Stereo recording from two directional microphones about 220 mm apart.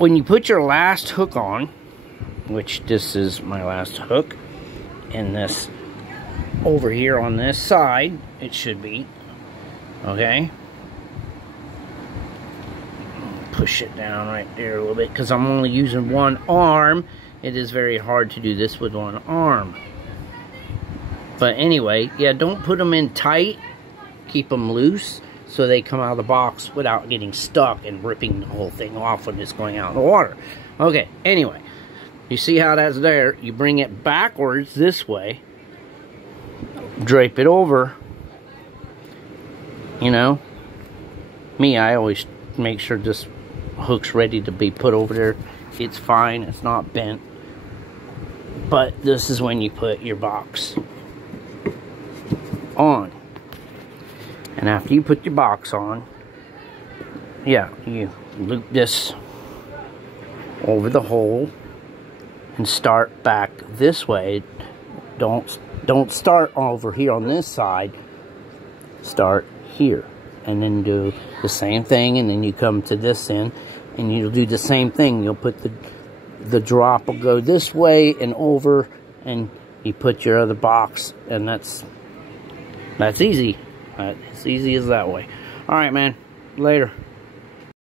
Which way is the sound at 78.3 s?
20° left (ahead or behind).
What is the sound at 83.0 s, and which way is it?
Speech, 10° right (ahead or behind).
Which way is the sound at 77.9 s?
40° left (ahead or behind).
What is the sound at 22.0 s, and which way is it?
Speech, 15° right (ahead or behind).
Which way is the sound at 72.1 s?
15° left (ahead or behind).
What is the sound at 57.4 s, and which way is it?
Speech, 10° left (ahead or behind).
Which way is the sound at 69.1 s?
15° left (ahead or behind).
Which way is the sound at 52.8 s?
Centre (ahead or behind).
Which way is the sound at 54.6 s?
5° right (ahead or behind).